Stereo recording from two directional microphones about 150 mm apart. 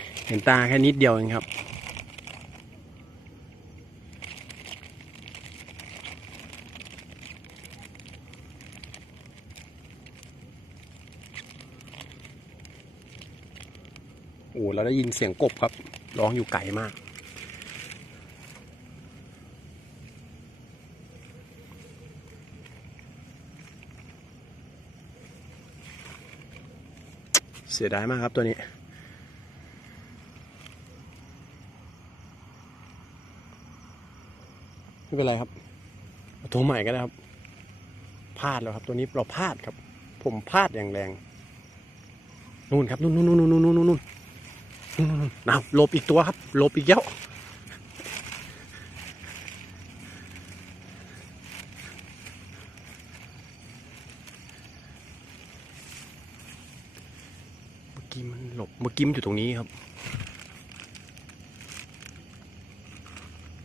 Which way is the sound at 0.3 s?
15° left (ahead or behind).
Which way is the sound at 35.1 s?
30° left (ahead or behind).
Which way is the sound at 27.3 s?
25° left (ahead or behind).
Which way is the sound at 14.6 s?
40° left (ahead or behind).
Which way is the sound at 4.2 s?
40° left (ahead or behind).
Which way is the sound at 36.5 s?
15° left (ahead or behind).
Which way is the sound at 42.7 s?
10° left (ahead or behind).